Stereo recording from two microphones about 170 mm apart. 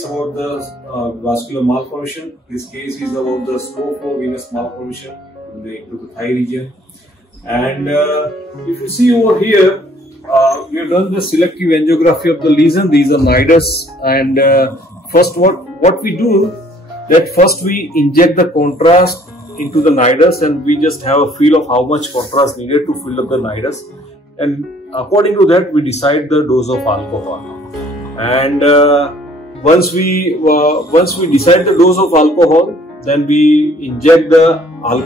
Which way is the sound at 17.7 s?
60° left (ahead or behind).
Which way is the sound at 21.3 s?
40° left (ahead or behind).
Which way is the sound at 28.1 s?
40° left (ahead or behind).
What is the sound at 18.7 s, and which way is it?
Speech, 40° left (ahead or behind).